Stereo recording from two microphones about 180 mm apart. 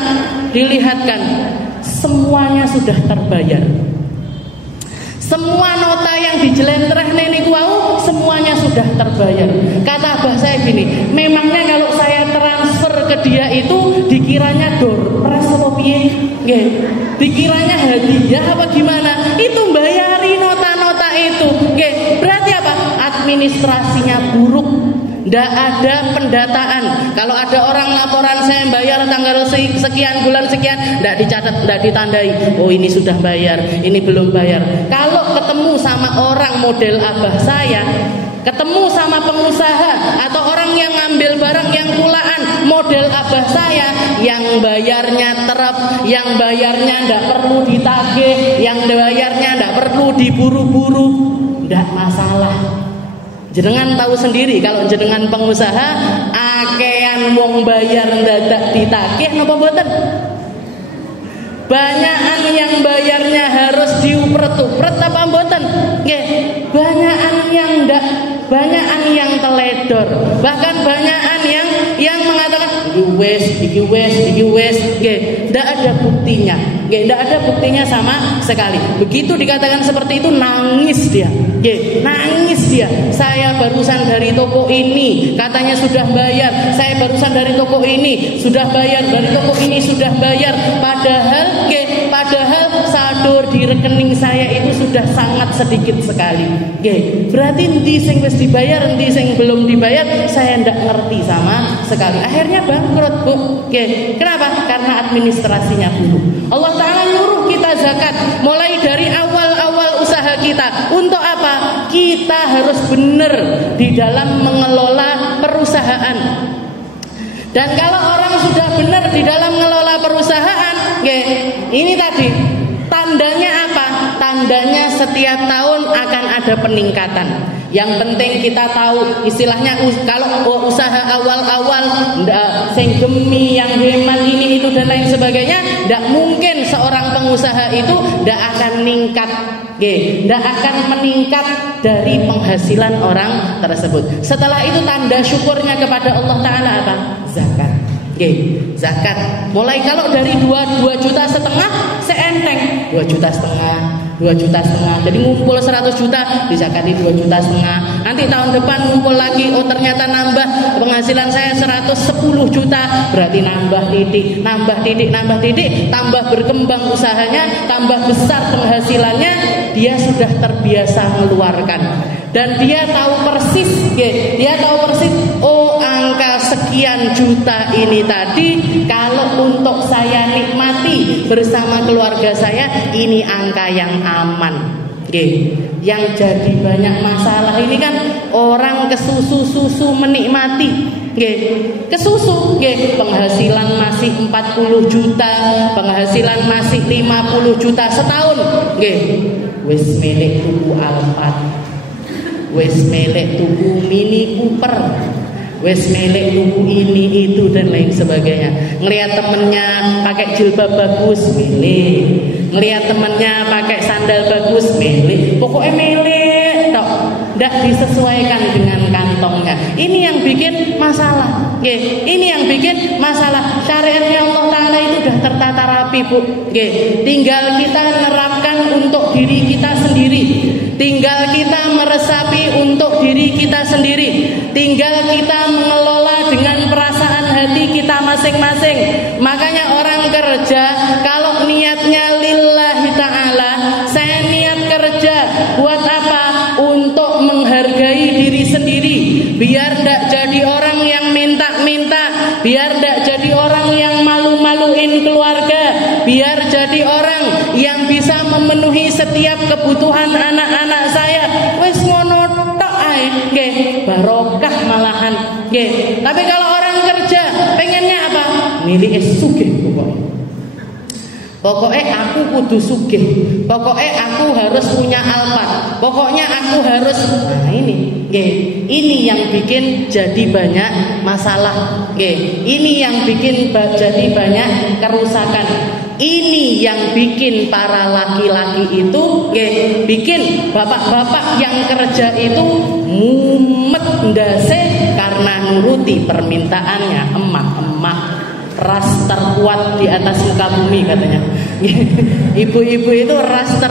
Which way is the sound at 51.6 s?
45° left (ahead or behind).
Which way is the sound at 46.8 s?
50° left (ahead or behind).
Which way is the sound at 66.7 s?
45° left (ahead or behind).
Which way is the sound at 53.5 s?
45° left (ahead or behind).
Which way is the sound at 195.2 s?
50° left (ahead or behind).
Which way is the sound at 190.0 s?
45° left (ahead or behind).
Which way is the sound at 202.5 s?
50° left (ahead or behind).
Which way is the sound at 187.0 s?
45° left (ahead or behind).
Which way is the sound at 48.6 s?
50° left (ahead or behind).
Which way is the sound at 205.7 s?
50° left (ahead or behind).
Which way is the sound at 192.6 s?
50° left (ahead or behind).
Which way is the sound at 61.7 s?
45° left (ahead or behind).